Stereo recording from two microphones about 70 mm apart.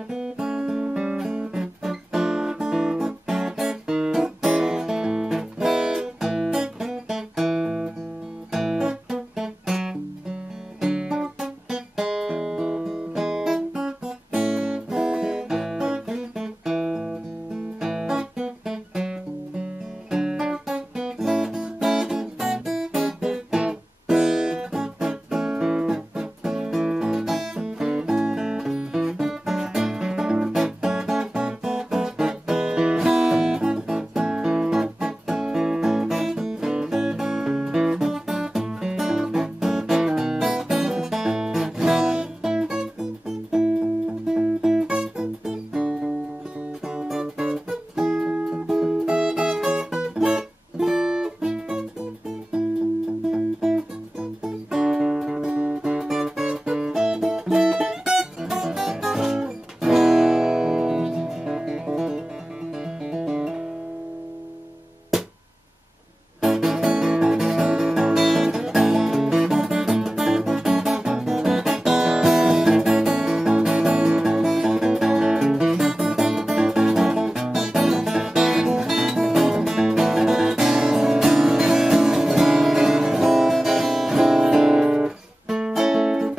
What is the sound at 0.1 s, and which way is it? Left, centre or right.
Guitar, centre.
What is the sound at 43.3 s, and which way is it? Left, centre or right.
Music, centre.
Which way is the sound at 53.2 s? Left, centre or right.
Centre.